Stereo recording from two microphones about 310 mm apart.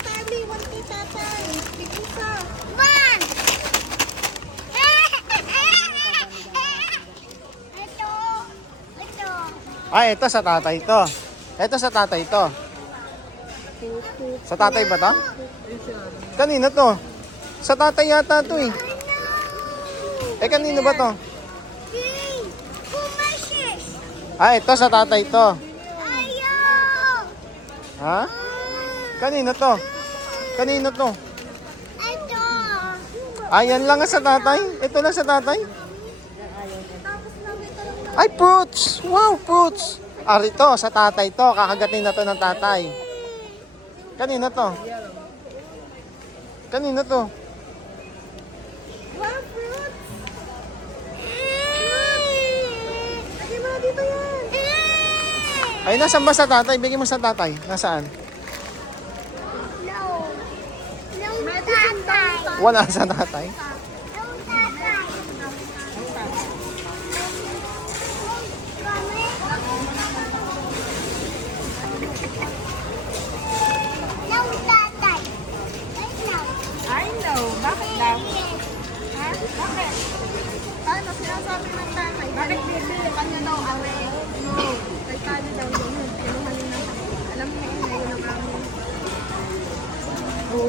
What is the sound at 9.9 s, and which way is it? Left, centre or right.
Speech, centre.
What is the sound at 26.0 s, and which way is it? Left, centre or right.
Children playing, centre.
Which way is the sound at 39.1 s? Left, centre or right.
Centre.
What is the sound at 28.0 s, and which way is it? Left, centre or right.
Speech, centre.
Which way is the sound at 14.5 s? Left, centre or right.
Centre.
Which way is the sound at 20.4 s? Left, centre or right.
Centre.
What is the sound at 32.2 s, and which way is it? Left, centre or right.
Child singing, centre.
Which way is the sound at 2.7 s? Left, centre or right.
Left.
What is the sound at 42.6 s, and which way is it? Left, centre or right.
Speech, centre.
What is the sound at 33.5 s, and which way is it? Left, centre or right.
Speech, centre.